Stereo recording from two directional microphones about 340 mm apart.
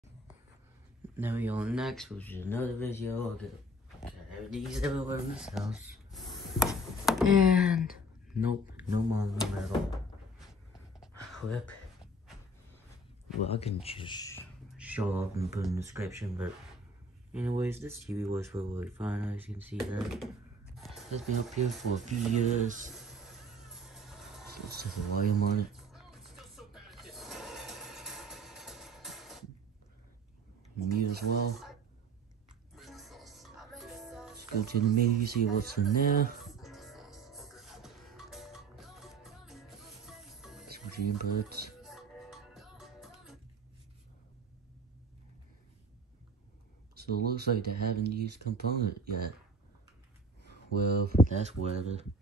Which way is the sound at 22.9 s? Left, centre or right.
Centre.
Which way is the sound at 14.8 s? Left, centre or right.
Centre.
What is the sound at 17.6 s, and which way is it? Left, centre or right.
Speech, centre.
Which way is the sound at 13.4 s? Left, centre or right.
Centre.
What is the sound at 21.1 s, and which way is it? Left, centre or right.
Speech, centre.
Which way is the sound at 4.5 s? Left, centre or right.
Centre.